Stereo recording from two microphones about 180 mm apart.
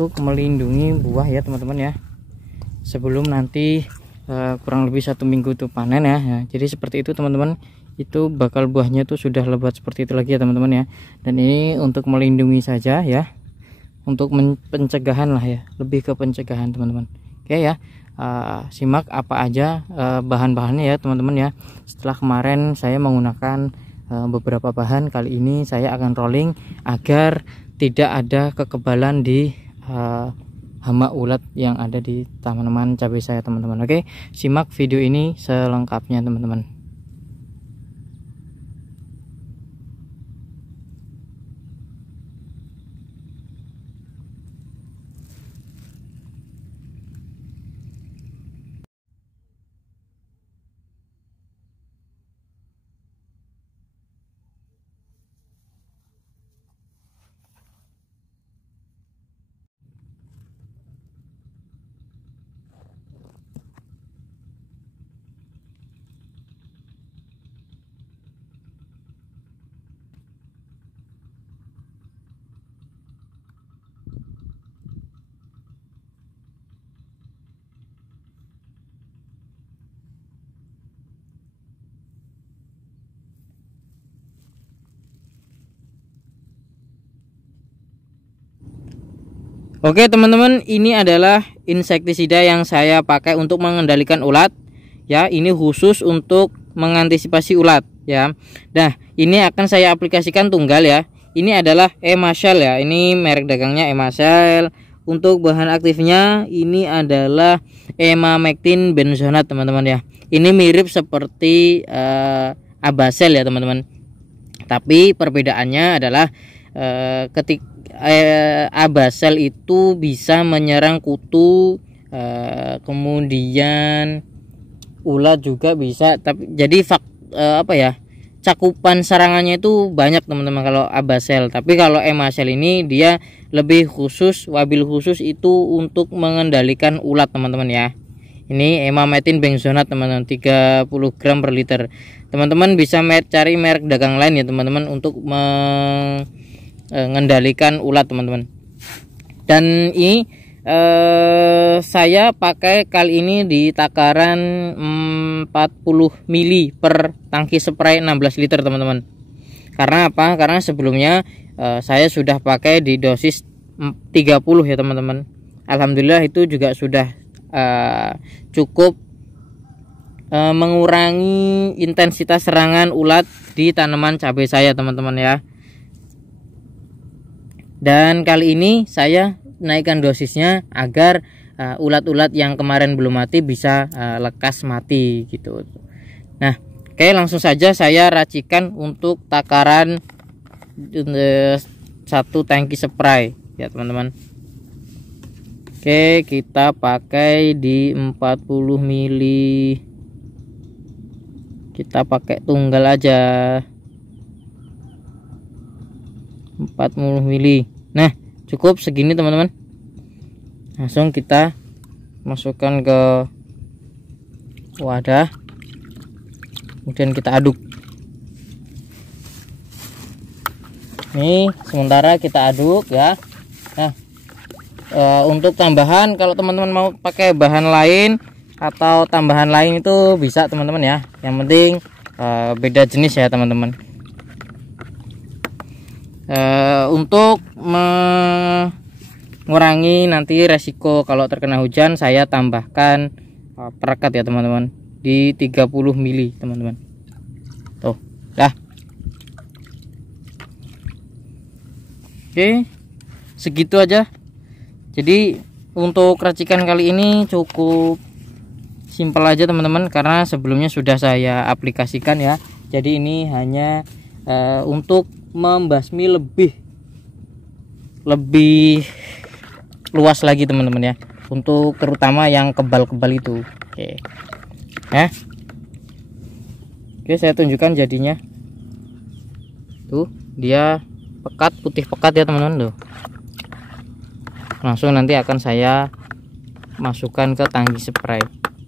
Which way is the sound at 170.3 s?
5° right (ahead or behind).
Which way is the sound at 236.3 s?
Centre (ahead or behind).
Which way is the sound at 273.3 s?
5° left (ahead or behind).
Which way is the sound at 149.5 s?
10° right (ahead or behind).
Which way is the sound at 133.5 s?
Centre (ahead or behind).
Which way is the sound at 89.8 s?
Centre (ahead or behind).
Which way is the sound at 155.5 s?
5° right (ahead or behind).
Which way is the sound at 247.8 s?
Centre (ahead or behind).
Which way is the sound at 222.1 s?
40° left (ahead or behind).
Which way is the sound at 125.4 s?
30° right (ahead or behind).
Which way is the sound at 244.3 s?
10° right (ahead or behind).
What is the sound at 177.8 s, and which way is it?
Speech, 10° right (ahead or behind).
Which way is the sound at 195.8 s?
10° right (ahead or behind).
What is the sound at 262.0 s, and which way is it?
Speech, 15° left (ahead or behind).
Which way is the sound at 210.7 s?
10° right (ahead or behind).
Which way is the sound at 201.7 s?
5° right (ahead or behind).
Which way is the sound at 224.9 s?
40° left (ahead or behind).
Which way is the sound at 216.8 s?
5° right (ahead or behind).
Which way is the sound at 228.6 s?
10° left (ahead or behind).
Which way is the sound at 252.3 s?
5° left (ahead or behind).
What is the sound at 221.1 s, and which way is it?
Speech, 20° left (ahead or behind).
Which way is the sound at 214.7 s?
Centre (ahead or behind).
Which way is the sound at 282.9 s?
10° left (ahead or behind).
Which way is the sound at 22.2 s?
10° right (ahead or behind).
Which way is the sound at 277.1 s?
15° right (ahead or behind).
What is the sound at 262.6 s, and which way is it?
Speech, 30° left (ahead or behind).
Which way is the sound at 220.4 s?
5° left (ahead or behind).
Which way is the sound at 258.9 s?
15° left (ahead or behind).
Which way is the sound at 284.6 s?
5° right (ahead or behind).